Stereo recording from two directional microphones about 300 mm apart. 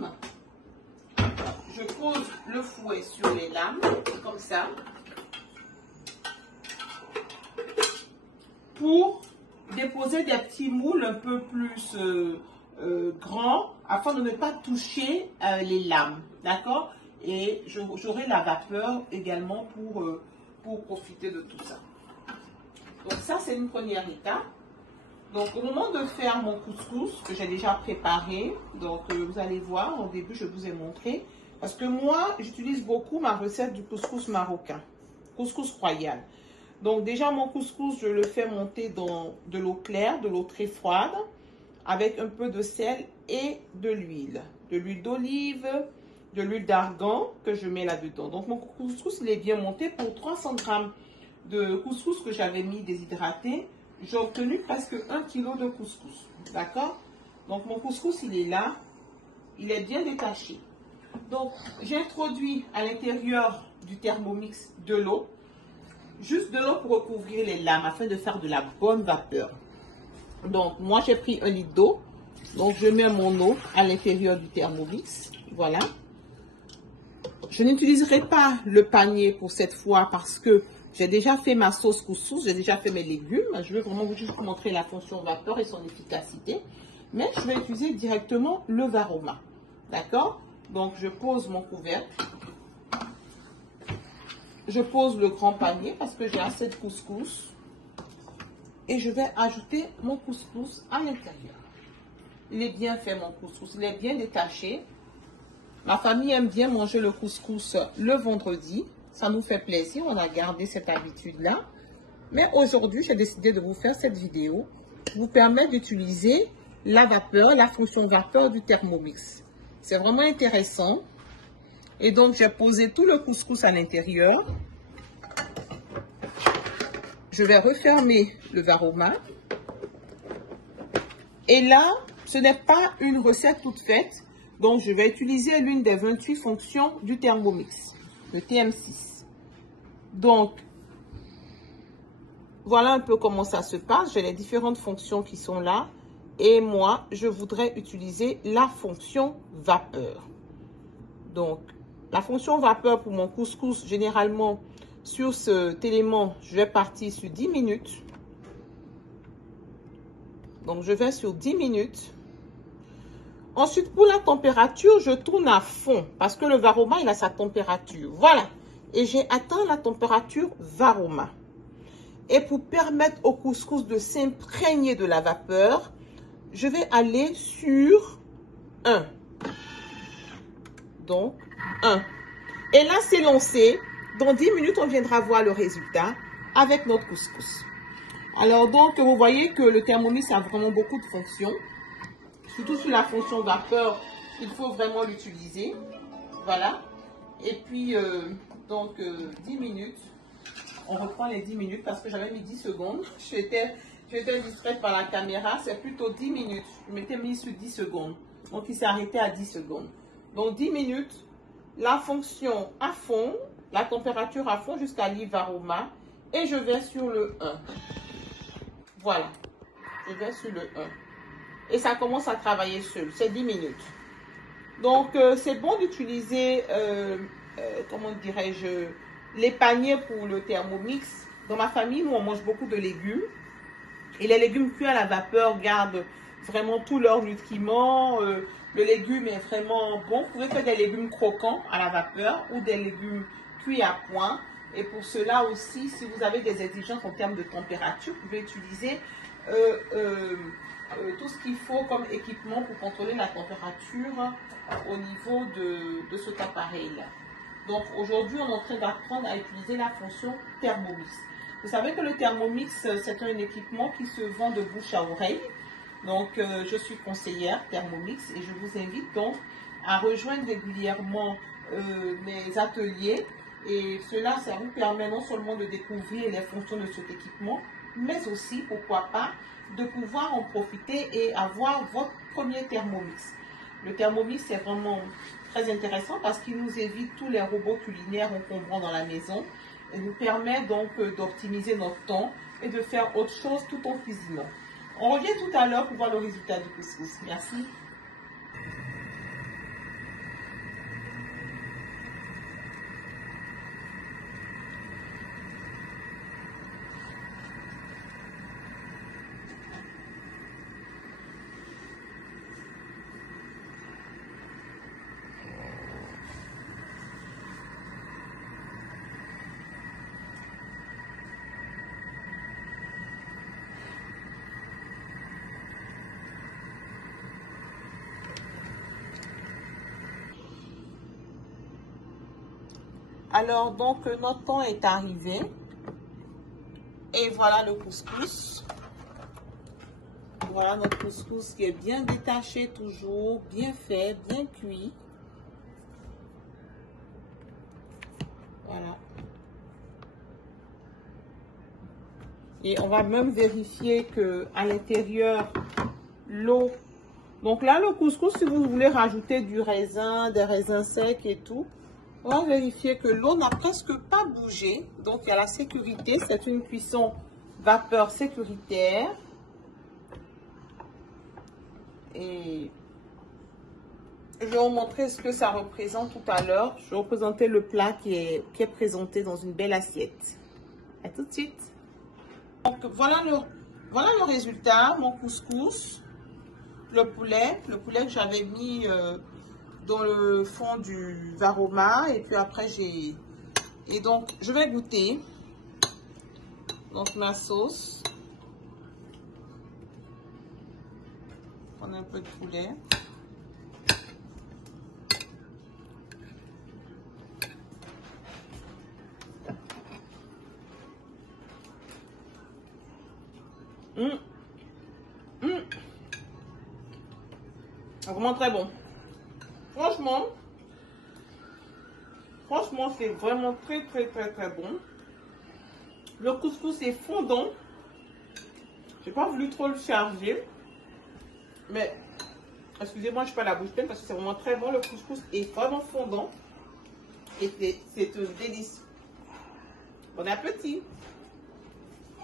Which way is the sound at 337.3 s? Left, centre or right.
Centre.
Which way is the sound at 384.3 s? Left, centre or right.
Centre.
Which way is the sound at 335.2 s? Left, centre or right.
Centre.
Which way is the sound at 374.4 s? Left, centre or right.
Centre.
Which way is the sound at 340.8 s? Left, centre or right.
Centre.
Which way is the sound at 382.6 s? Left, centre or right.
Centre.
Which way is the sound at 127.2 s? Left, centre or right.
Left.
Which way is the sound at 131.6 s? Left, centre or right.
Left.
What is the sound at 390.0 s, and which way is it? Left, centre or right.
Speech, centre.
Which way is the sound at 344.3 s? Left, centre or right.
Centre.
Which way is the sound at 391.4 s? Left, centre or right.
Centre.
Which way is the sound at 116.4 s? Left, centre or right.
Left.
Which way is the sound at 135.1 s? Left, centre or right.
Left.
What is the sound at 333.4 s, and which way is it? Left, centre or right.
Speech, centre.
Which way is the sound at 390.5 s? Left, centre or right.
Centre.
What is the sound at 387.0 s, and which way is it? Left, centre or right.
Speech, centre.